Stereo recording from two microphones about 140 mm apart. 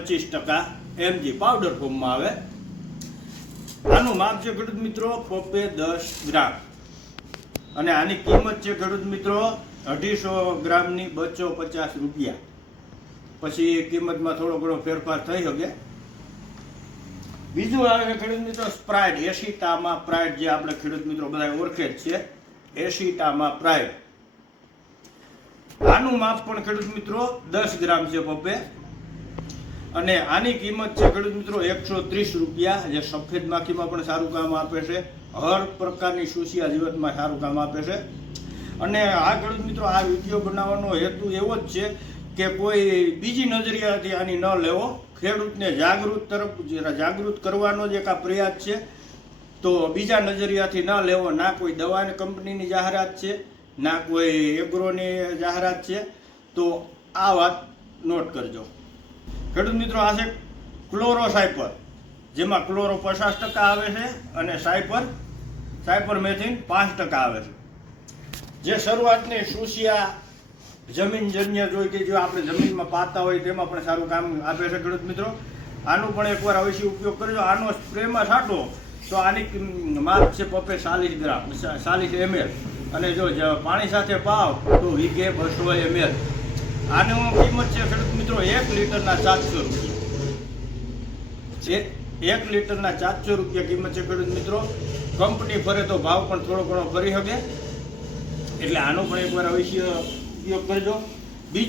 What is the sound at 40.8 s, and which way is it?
A man's voice, 5° right (ahead or behind).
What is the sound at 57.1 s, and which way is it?
A man's voice, 10° right (ahead or behind).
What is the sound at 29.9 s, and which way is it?
A man's voice, 5° right (ahead or behind).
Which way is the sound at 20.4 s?
10° right (ahead or behind).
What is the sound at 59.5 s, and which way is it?
A man's voice, 5° right (ahead or behind).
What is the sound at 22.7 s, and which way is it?
A man's voice, 20° right (ahead or behind).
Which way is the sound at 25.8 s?
5° right (ahead or behind).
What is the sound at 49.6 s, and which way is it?
A man's voice, 5° right (ahead or behind).